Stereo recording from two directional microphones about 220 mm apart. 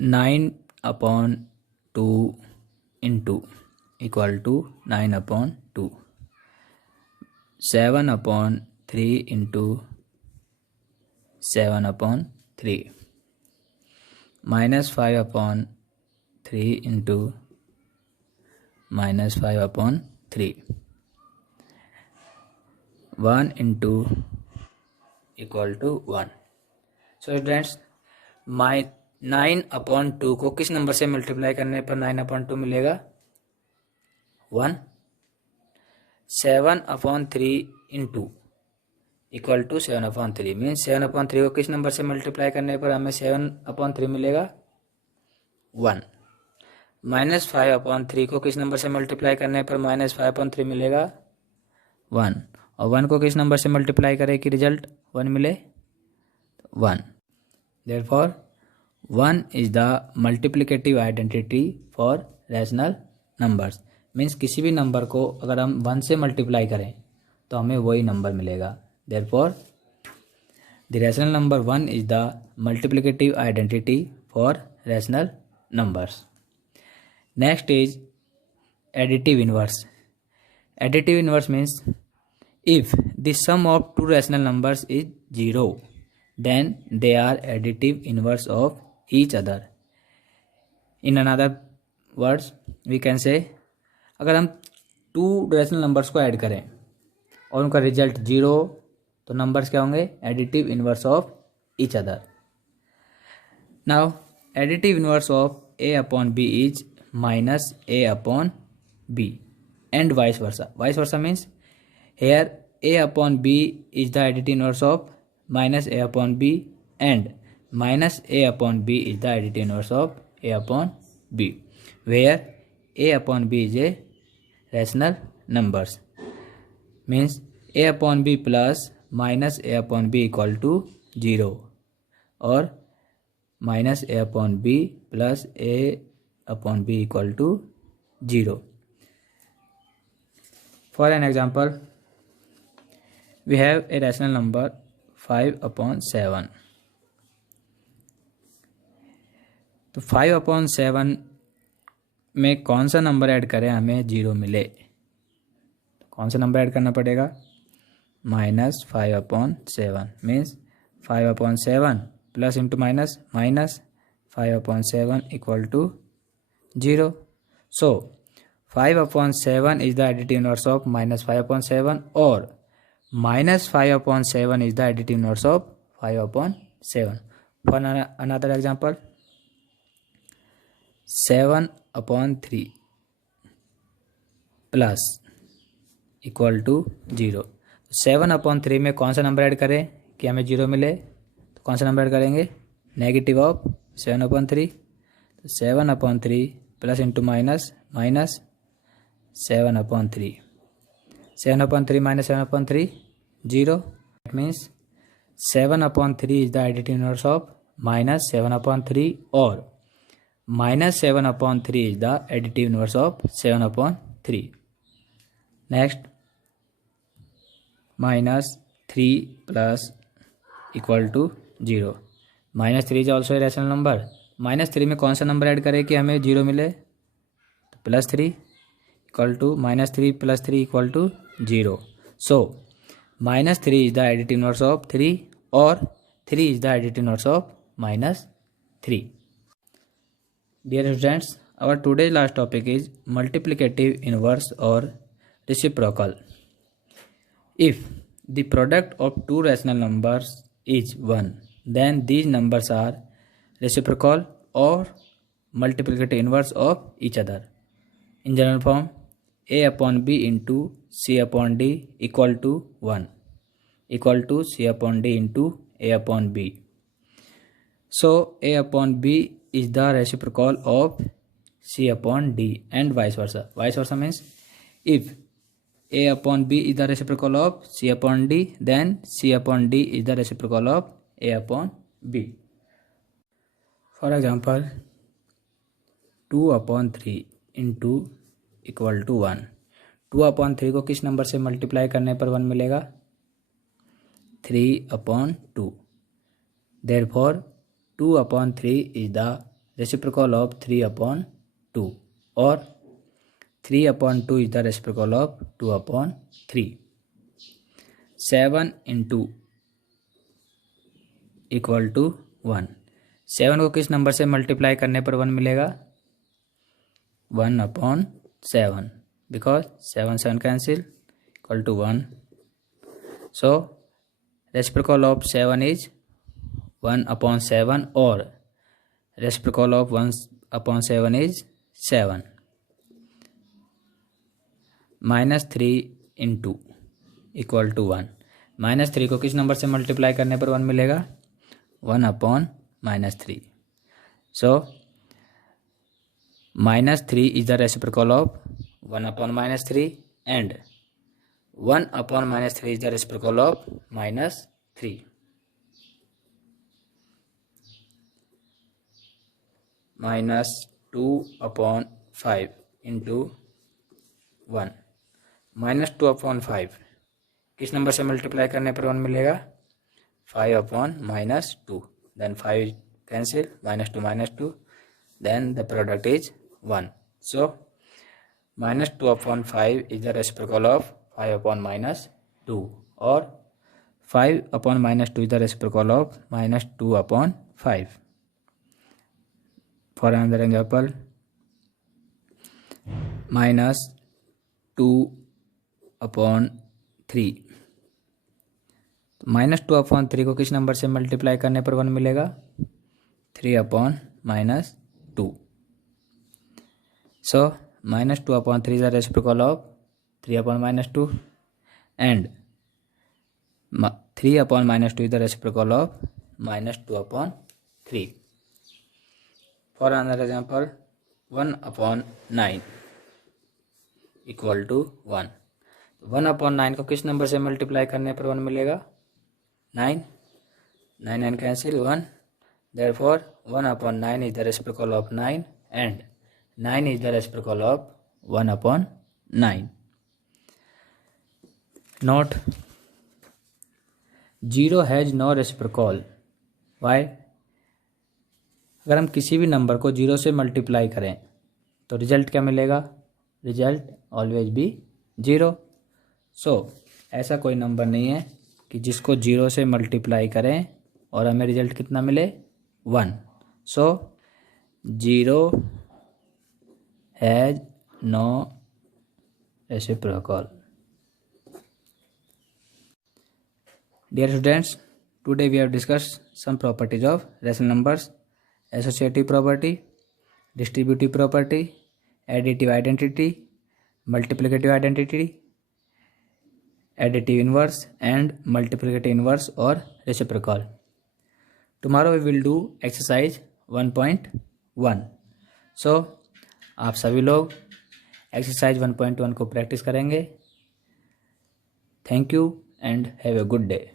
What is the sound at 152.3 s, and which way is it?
Speech, 50° right (ahead or behind).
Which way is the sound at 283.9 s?
40° right (ahead or behind).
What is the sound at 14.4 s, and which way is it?
Speech, 50° right (ahead or behind).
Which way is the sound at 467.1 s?
30° right (ahead or behind).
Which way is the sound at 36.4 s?
40° right (ahead or behind).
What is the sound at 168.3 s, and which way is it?
Speech, 45° right (ahead or behind).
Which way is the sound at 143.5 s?
50° right (ahead or behind).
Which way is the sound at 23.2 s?
40° right (ahead or behind).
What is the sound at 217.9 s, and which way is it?
Speech, 50° right (ahead or behind).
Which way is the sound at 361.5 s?
50° right (ahead or behind).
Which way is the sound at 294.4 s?
45° right (ahead or behind).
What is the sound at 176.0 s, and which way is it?
Speech, 35° right (ahead or behind).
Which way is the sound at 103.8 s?
45° right (ahead or behind).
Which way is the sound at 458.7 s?
35° right (ahead or behind).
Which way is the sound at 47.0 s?
45° right (ahead or behind).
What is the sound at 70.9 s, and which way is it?
Speech, 35° right (ahead or behind).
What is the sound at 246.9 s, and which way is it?
Whispering, 35° right (ahead or behind).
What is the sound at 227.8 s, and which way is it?
Speech, 45° right (ahead or behind).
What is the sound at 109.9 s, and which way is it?
Speech, 35° right (ahead or behind).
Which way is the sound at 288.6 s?
50° right (ahead or behind).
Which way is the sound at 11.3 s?
45° right (ahead or behind).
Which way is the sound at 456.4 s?
40° right (ahead or behind).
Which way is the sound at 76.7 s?
40° right (ahead or behind).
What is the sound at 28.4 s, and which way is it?
Speech, 40° right (ahead or behind).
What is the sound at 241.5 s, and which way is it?
Speech, 40° right (ahead or behind).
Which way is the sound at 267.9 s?
45° right (ahead or behind).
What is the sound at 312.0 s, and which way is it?
Speech, 45° right (ahead or behind).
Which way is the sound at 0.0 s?
45° right (ahead or behind).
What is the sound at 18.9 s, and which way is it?
Speech, 45° right (ahead or behind).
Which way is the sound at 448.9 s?
30° right (ahead or behind).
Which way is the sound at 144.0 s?
50° right (ahead or behind).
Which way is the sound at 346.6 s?
45° right (ahead or behind).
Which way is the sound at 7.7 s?
50° right (ahead or behind).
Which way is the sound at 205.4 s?
35° right (ahead or behind).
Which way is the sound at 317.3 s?
45° right (ahead or behind).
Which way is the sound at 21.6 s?
40° right (ahead or behind).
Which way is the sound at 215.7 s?
45° right (ahead or behind).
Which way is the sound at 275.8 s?
45° right (ahead or behind).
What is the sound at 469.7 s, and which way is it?
Speech, 25° right (ahead or behind).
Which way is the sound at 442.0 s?
35° right (ahead or behind).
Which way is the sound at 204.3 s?
25° right (ahead or behind).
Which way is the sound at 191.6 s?
45° right (ahead or behind).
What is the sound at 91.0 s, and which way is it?
Speech, 40° right (ahead or behind).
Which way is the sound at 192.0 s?
45° right (ahead or behind).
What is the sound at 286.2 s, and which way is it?
Speech, 50° right (ahead or behind).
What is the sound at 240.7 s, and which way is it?
Speech, 25° right (ahead or behind).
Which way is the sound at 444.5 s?
20° right (ahead or behind).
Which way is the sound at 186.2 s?
45° right (ahead or behind).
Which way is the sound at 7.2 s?
45° right (ahead or behind).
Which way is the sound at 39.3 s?
40° right (ahead or behind).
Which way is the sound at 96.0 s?
20° right (ahead or behind).